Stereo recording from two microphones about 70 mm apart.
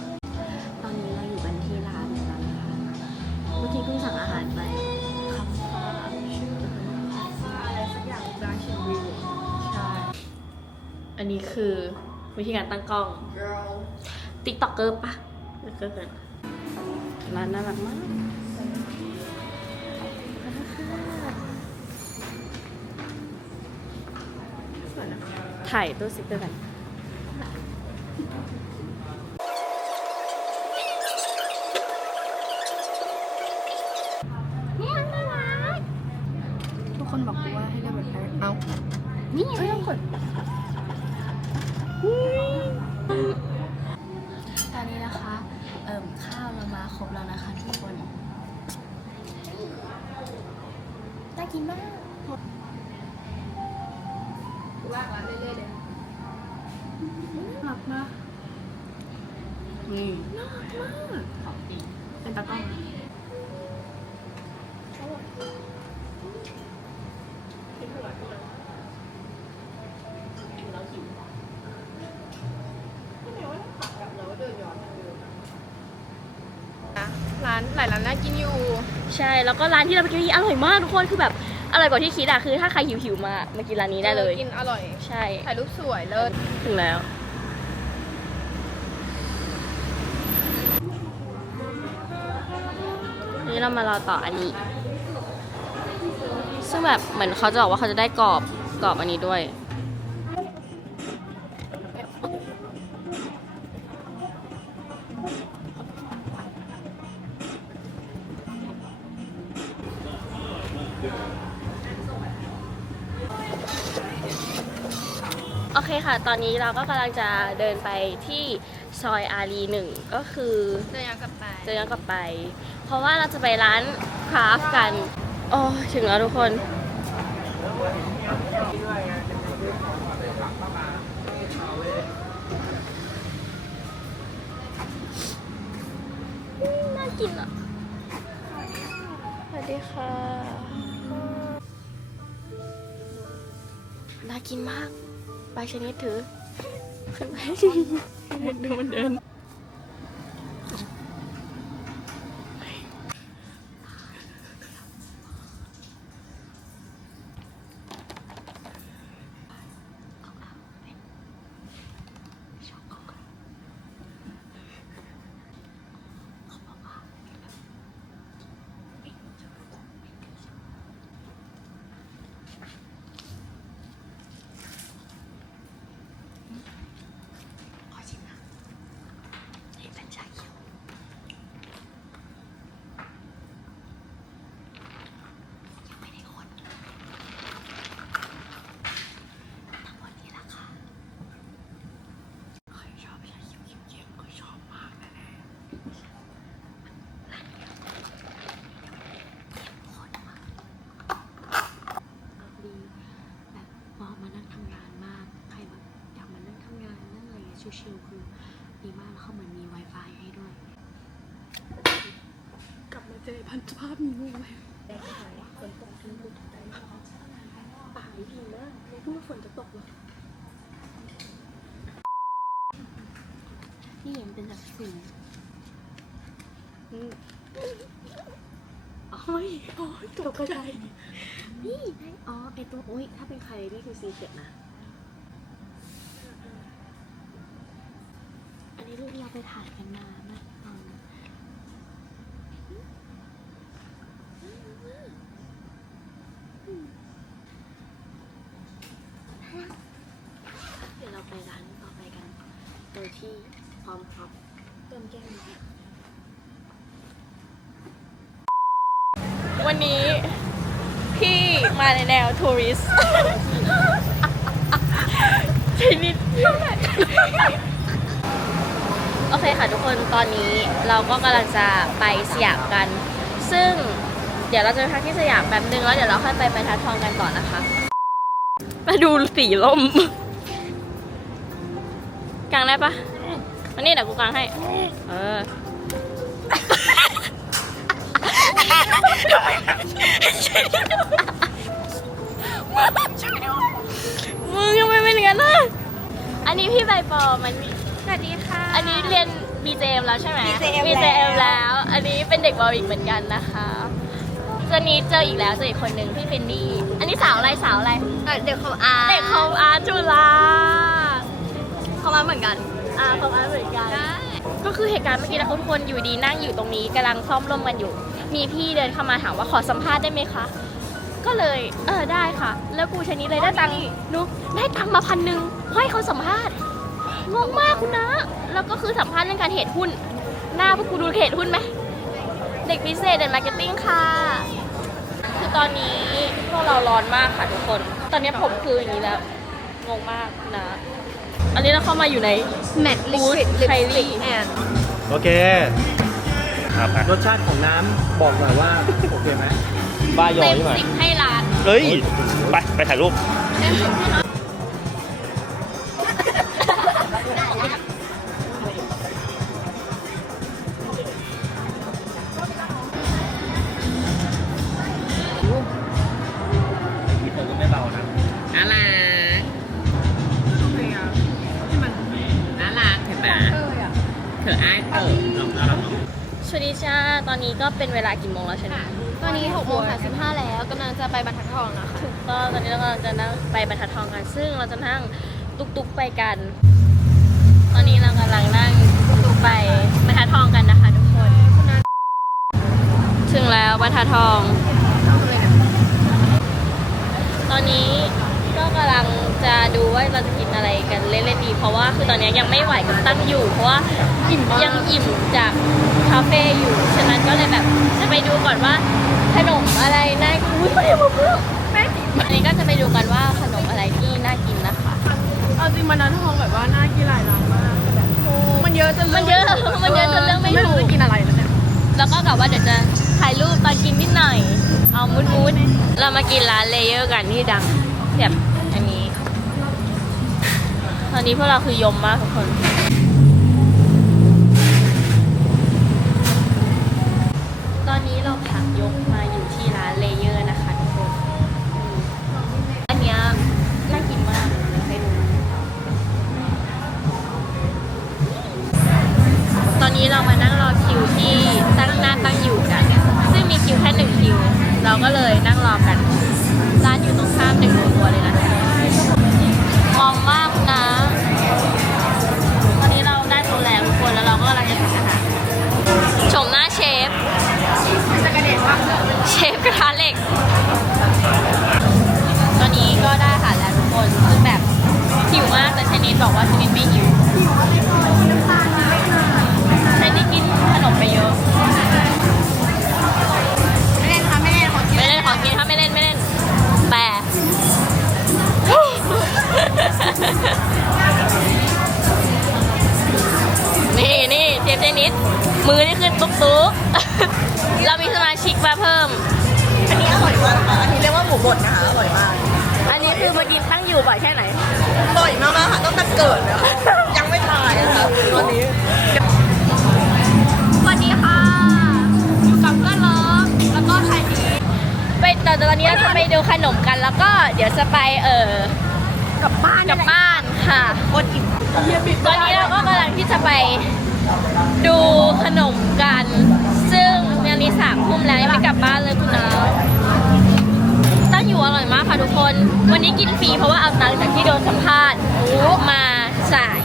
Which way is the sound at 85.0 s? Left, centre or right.
Centre.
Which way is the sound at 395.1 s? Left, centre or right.
Right.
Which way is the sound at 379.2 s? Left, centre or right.
Centre.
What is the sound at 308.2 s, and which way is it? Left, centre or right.
Speech, centre.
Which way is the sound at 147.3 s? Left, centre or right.
Centre.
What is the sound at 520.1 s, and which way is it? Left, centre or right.
Speech, centre.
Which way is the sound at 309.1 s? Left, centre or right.
Centre.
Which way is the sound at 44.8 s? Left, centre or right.
Centre.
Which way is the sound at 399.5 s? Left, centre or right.
Centre.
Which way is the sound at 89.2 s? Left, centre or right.
Right.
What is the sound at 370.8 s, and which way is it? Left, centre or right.
Music, centre.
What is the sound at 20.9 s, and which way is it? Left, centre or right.
Music, centre.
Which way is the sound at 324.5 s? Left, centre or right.
Centre.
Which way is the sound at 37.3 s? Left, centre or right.
Right.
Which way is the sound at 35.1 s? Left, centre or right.
Centre.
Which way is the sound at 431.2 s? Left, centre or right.
Centre.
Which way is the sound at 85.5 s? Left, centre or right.
Centre.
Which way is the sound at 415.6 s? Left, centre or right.
Centre.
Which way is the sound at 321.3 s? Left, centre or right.
Centre.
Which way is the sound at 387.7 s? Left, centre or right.
Centre.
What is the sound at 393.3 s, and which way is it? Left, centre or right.
A woman's voice, centre.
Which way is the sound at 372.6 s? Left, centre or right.
Right.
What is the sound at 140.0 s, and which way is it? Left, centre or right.
Music, centre.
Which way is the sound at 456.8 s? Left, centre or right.
Centre.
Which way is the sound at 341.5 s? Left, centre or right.
Centre.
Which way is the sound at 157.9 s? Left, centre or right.
Centre.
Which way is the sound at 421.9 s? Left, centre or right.
Centre.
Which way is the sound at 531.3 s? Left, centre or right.
Centre.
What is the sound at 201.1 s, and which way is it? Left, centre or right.
Biting, centre.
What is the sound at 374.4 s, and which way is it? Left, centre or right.
Speech, right.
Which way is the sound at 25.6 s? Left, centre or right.
Centre.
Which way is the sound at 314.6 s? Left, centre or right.
Centre.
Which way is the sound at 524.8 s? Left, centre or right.
Centre.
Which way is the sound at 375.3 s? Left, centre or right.
Left.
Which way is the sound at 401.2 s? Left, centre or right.
Centre.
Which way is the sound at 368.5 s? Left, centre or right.
Right.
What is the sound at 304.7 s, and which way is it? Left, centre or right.
A woman's voice, centre.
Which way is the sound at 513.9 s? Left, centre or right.
Centre.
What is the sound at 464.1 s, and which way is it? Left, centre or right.
Music, centre.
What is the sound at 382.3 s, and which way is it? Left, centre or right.
A woman's voice, centre.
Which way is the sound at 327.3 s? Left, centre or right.
Centre.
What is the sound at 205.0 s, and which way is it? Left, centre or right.
Duck, centre.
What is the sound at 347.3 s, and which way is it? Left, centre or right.
Speech, right.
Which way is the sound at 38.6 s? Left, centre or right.
Centre.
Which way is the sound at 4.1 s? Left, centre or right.
Right.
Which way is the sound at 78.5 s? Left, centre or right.
Right.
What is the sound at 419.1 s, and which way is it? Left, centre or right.
Speech, centre.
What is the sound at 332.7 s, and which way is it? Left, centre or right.
Speech, centre.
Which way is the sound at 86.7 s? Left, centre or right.
Centre.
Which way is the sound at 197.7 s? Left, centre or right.
Centre.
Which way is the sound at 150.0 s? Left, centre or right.
Centre.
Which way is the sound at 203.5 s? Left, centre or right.
Centre.